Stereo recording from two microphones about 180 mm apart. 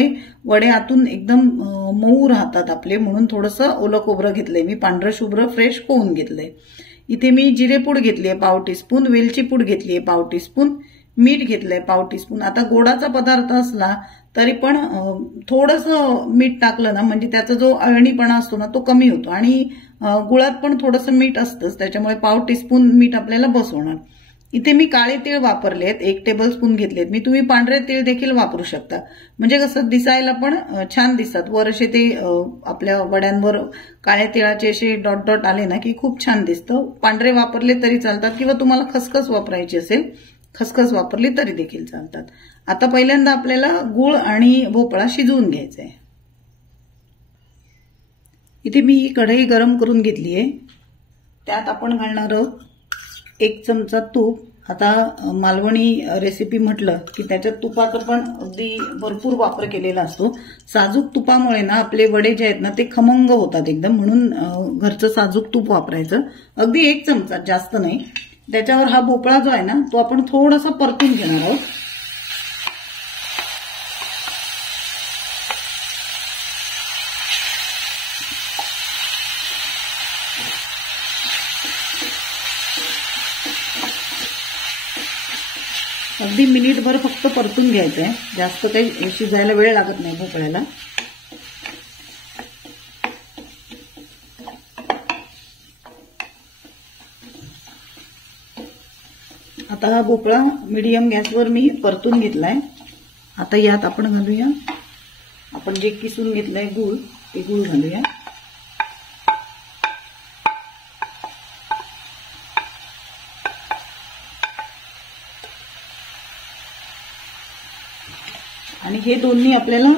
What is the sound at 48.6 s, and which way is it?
Speech, 60° left (ahead or behind).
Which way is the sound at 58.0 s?
25° left (ahead or behind).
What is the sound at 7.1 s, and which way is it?
A woman's voice, 60° left (ahead or behind).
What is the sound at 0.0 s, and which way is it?
A woman's voice, 65° left (ahead or behind).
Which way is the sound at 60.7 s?
60° left (ahead or behind).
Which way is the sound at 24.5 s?
60° left (ahead or behind).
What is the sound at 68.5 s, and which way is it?
Speech, 55° left (ahead or behind).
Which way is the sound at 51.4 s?
25° left (ahead or behind).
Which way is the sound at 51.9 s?
45° left (ahead or behind).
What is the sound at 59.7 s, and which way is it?
Speech, 45° left (ahead or behind).